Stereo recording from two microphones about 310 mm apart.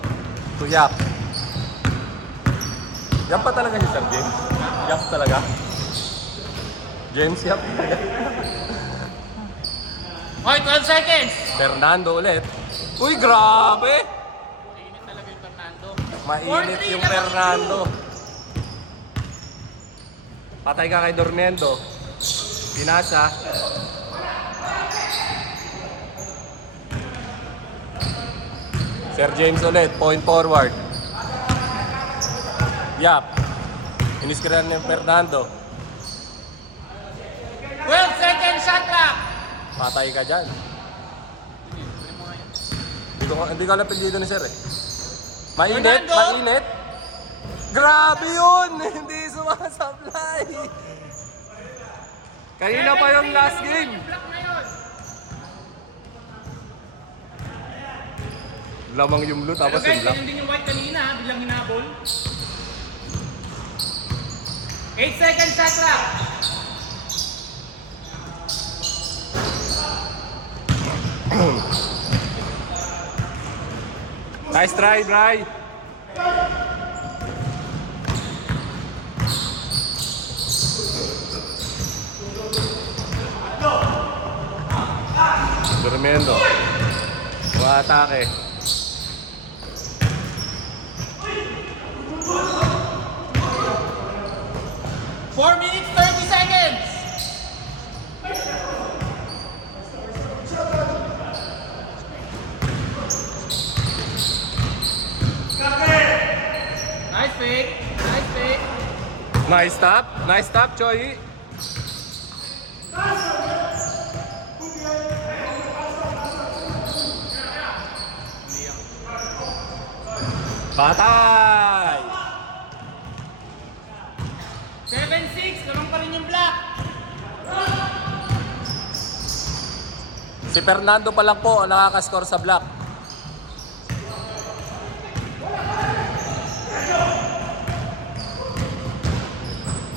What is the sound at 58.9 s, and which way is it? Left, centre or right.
A man's voice, right.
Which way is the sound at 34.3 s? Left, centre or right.
Centre.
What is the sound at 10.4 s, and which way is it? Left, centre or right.
Speech, centre.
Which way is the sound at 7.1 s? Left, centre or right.
Centre.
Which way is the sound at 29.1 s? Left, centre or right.
Centre.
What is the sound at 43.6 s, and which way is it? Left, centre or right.
Speech, centre.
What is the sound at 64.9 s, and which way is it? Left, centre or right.
Speech, right.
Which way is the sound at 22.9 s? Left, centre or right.
Right.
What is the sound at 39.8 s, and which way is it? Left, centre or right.
Speech, centre.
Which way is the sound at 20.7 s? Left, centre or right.
Right.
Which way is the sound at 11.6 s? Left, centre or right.
Centre.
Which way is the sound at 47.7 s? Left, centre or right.
Centre.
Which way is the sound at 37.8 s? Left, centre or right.
Centre.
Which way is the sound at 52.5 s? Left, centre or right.
Right.